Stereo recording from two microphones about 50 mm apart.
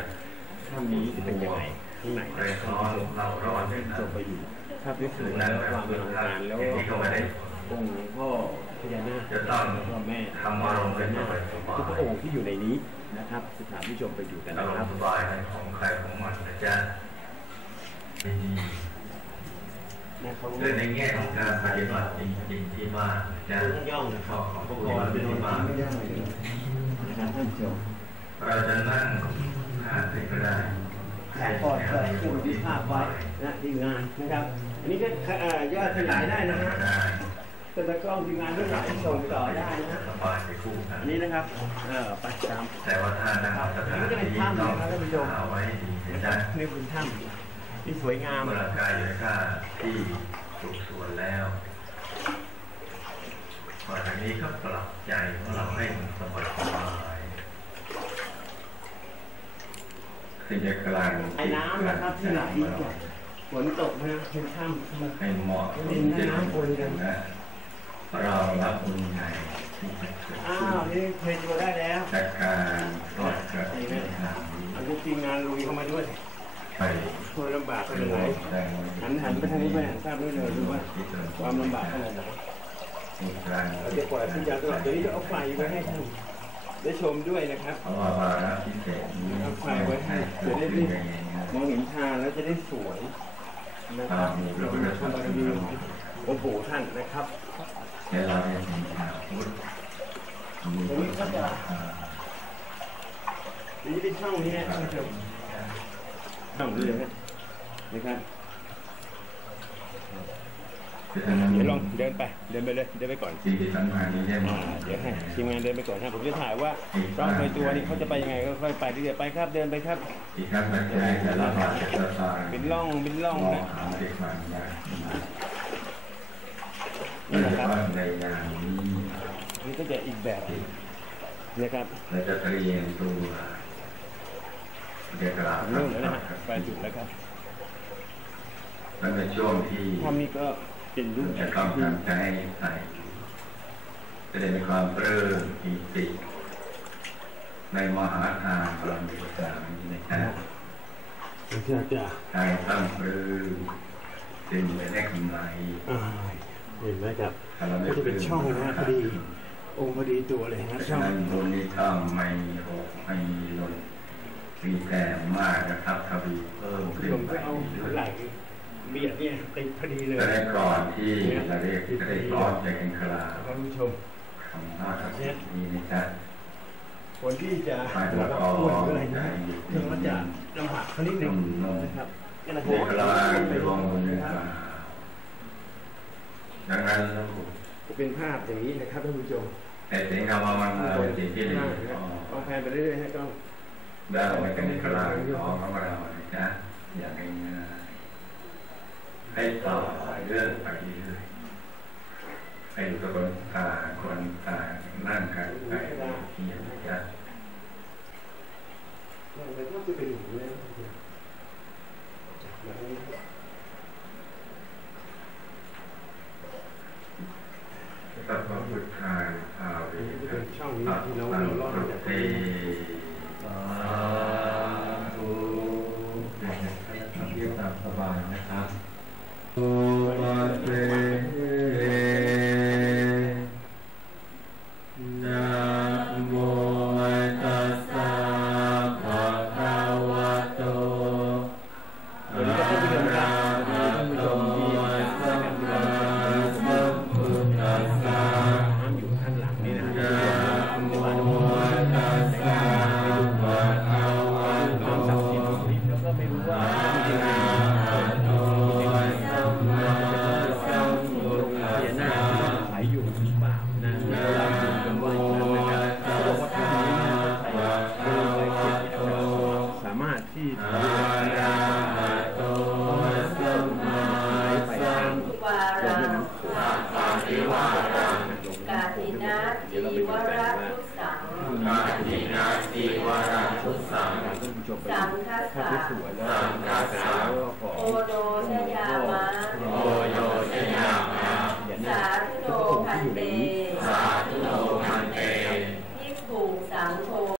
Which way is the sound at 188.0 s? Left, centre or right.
Centre.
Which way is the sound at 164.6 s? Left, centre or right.
Centre.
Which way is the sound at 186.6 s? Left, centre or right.
Centre.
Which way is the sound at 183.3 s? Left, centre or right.
Centre.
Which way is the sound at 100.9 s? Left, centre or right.
Centre.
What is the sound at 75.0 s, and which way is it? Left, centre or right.
Speech, centre.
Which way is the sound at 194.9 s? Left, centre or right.
Centre.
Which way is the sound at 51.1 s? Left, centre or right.
Centre.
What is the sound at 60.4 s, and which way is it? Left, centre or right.
A man's voice, centre.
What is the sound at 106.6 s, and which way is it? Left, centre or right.
A man's voice, centre.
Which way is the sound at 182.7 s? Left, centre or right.
Centre.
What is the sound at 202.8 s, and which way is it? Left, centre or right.
Speech, right.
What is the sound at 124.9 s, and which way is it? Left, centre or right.
Boat, centre.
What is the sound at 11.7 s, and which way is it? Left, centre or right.
A man's voice, centre.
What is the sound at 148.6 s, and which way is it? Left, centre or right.
A man's voice, centre.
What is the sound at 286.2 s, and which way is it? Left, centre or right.
Crowd, centre.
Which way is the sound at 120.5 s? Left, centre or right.
Centre.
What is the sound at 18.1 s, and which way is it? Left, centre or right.
Speech, centre.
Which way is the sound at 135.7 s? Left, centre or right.
Centre.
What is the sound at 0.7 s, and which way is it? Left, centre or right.
A man's voice, centre.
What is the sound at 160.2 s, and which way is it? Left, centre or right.
Speech, centre.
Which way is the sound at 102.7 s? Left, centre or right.
Centre.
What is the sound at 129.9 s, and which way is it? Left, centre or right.
Speech, centre.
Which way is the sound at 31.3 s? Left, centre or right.
Centre.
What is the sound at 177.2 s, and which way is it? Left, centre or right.
Speech, centre.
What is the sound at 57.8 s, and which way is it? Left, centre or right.
Bathtub, centre.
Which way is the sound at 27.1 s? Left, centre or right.
Centre.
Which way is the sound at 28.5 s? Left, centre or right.
Centre.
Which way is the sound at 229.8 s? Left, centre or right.
Centre.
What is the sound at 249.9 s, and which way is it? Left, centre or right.
Mantra, centre.